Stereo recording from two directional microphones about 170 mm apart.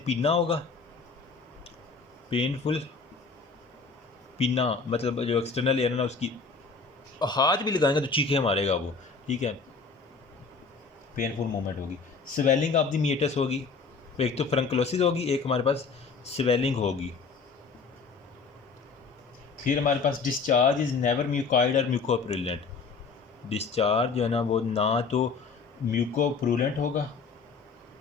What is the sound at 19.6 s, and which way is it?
Speech, 50° left (ahead or behind).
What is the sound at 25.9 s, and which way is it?
Speech, 50° left (ahead or behind).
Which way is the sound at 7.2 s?
25° left (ahead or behind).